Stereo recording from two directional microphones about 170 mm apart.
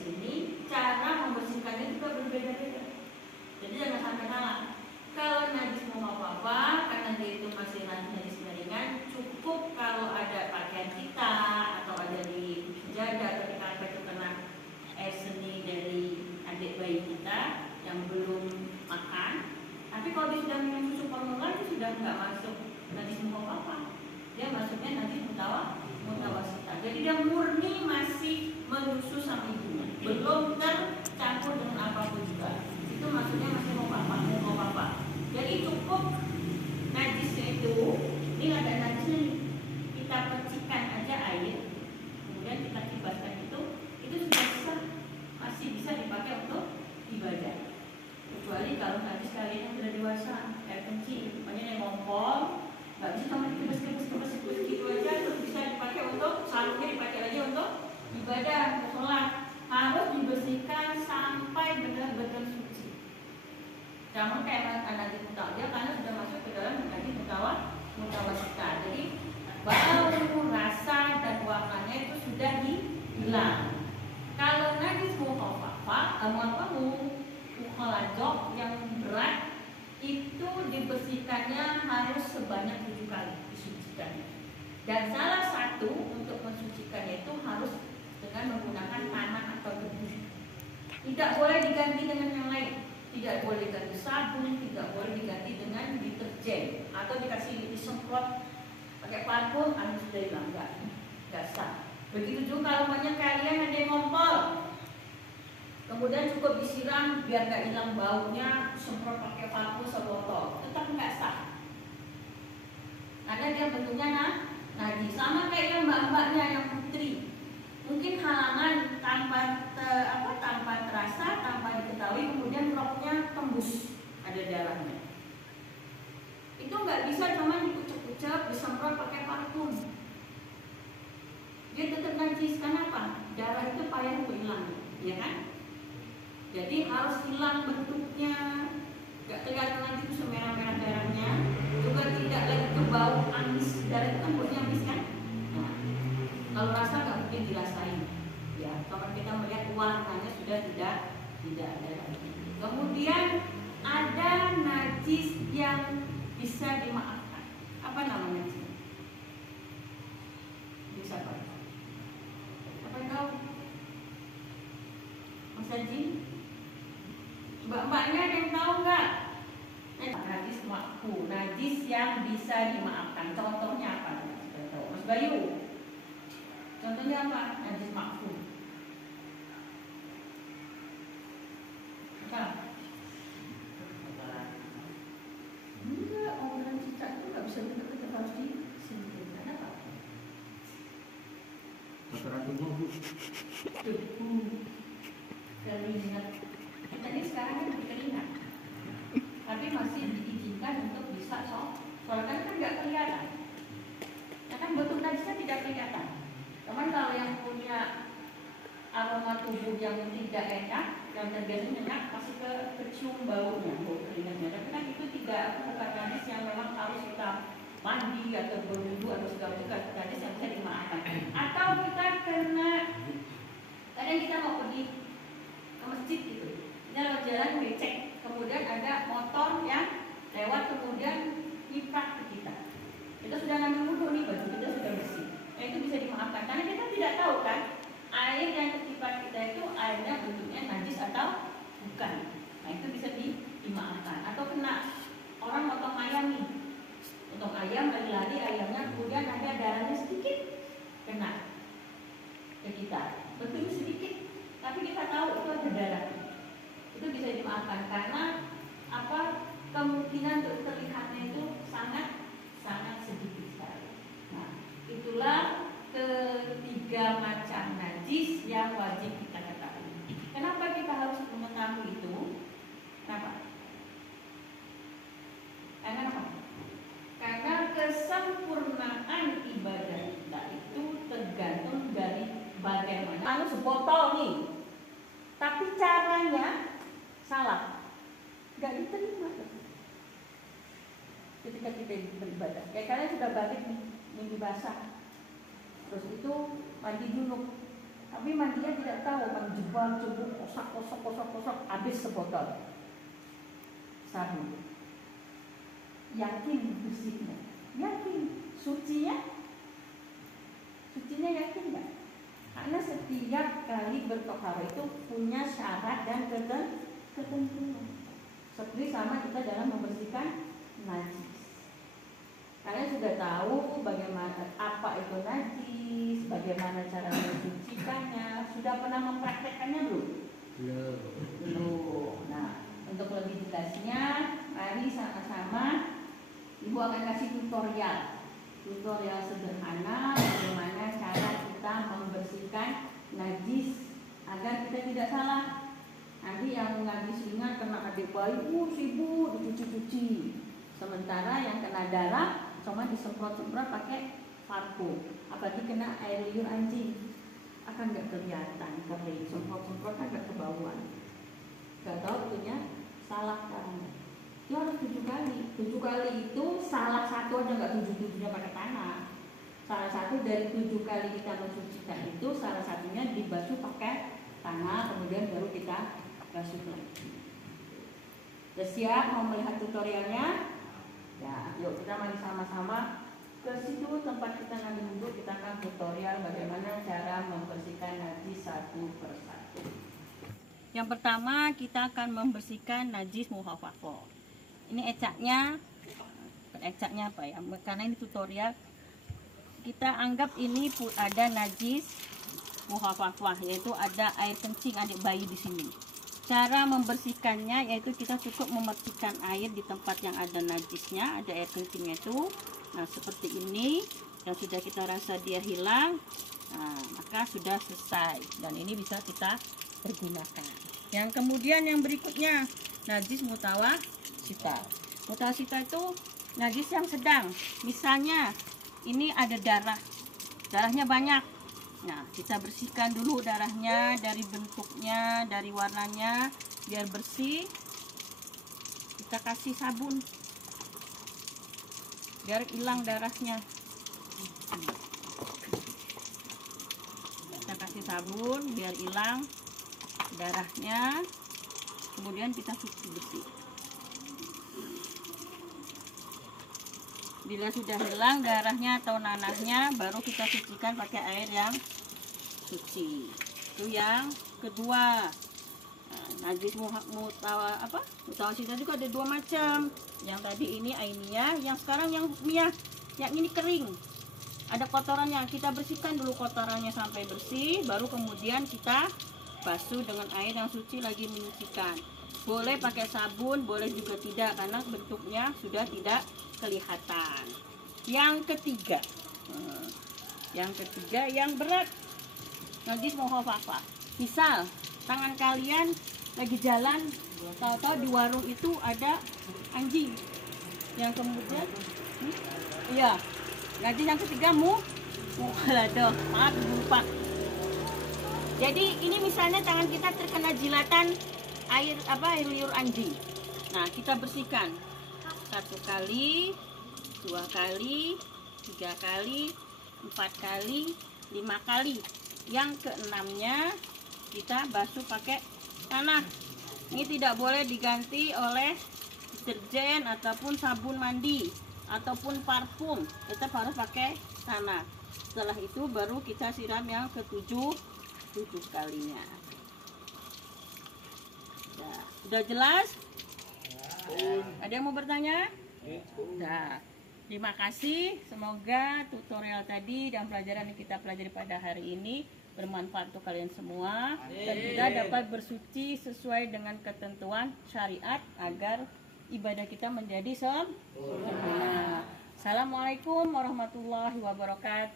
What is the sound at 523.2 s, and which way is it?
Speech, 25° right (ahead or behind).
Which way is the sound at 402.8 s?
30° right (ahead or behind).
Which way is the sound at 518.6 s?
25° right (ahead or behind).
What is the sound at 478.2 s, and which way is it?
Speech, 25° right (ahead or behind).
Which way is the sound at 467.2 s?
30° right (ahead or behind).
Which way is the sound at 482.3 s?
20° right (ahead or behind).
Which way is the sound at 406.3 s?
30° right (ahead or behind).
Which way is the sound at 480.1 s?
25° right (ahead or behind).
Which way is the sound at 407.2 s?
45° right (ahead or behind).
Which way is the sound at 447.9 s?
20° right (ahead or behind).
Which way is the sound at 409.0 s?
35° right (ahead or behind).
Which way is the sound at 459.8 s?
Centre (ahead or behind).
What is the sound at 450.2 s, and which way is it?
Speech, 15° right (ahead or behind).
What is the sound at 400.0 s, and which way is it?
Speech, 5° right (ahead or behind).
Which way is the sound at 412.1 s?
20° right (ahead or behind).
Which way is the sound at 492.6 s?
30° right (ahead or behind).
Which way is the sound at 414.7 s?
30° right (ahead or behind).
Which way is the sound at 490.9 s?
25° right (ahead or behind).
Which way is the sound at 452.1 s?
10° right (ahead or behind).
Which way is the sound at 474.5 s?
20° right (ahead or behind).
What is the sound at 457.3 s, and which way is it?
Speech, 20° right (ahead or behind).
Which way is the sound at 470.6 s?
30° right (ahead or behind).